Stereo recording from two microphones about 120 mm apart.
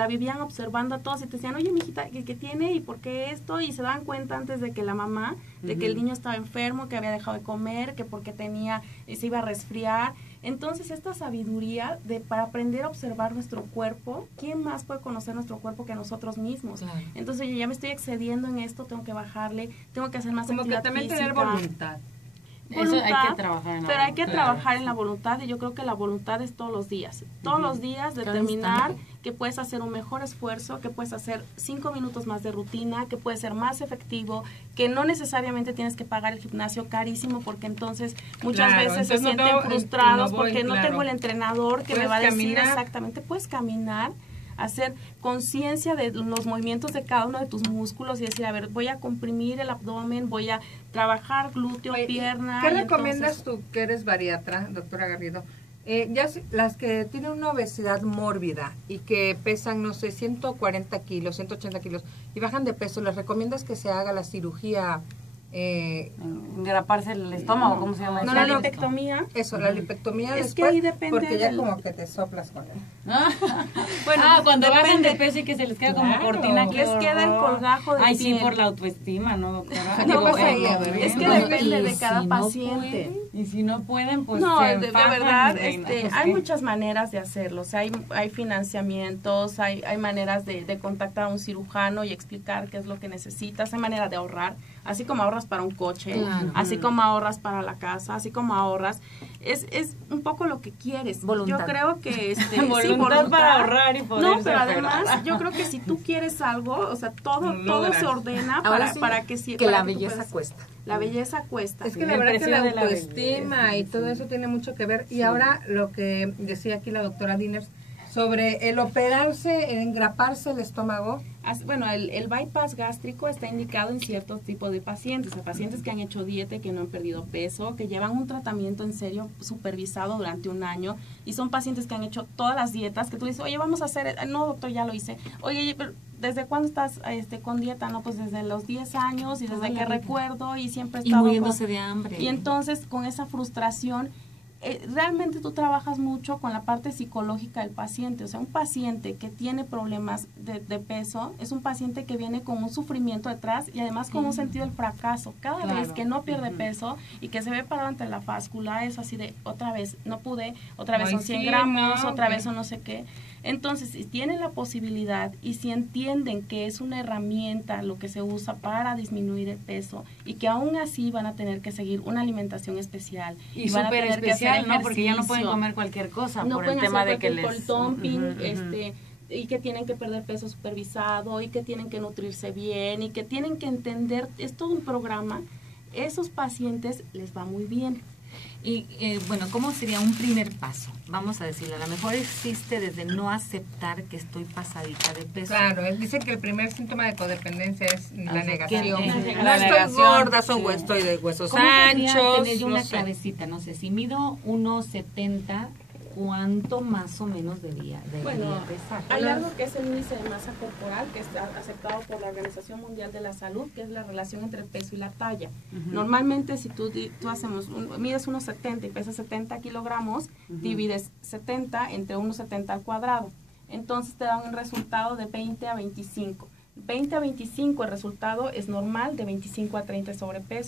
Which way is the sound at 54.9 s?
65° left (ahead or behind).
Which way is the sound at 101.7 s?
Centre (ahead or behind).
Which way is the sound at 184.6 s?
5° right (ahead or behind).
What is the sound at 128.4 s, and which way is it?
A woman's voice, 25° right (ahead or behind).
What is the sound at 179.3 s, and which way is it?
A woman's voice, 70° right (ahead or behind).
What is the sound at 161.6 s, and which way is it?
A woman's voice, centre (ahead or behind).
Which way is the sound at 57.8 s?
20° left (ahead or behind).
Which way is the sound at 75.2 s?
90° left.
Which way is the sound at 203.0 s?
55° right (ahead or behind).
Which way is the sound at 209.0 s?
60° right (ahead or behind).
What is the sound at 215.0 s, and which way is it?
A woman's voice, 80° right.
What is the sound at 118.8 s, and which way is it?
A woman's voice, 90° left.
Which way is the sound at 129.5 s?
Centre (ahead or behind).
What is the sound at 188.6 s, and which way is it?
A woman's voice, 40° left (ahead or behind).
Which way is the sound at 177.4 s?
65° right (ahead or behind).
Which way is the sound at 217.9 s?
5° right (ahead or behind).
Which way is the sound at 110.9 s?
Centre (ahead or behind).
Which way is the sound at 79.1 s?
90° left.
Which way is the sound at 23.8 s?
Centre (ahead or behind).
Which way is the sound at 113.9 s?
75° left (ahead or behind).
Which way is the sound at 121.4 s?
90° right.